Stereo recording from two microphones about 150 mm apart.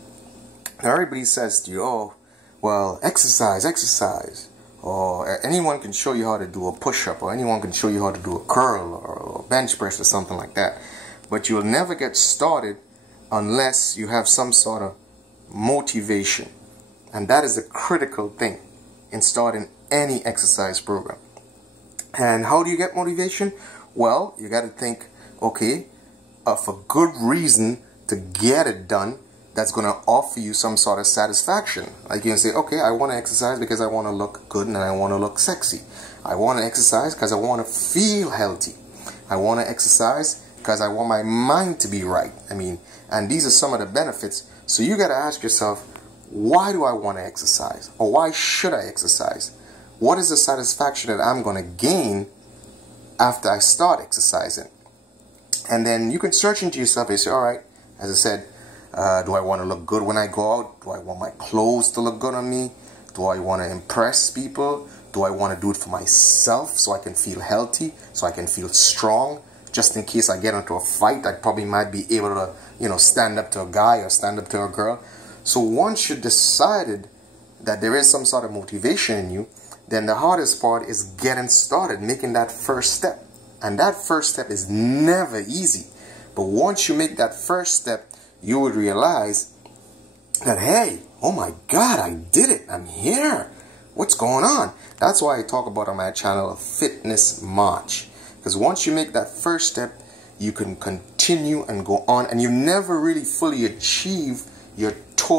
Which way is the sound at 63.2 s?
5° left (ahead or behind).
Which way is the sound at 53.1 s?
5° left (ahead or behind).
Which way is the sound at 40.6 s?
25° right (ahead or behind).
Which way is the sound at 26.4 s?
5° right (ahead or behind).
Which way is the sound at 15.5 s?
Centre (ahead or behind).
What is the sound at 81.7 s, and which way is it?
Speech, 10° left (ahead or behind).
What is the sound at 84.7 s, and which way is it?
Speech, 20° left (ahead or behind).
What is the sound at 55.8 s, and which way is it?
Speech, 5° left (ahead or behind).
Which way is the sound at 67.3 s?
5° left (ahead or behind).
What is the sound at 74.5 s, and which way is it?
Speech, 5° left (ahead or behind).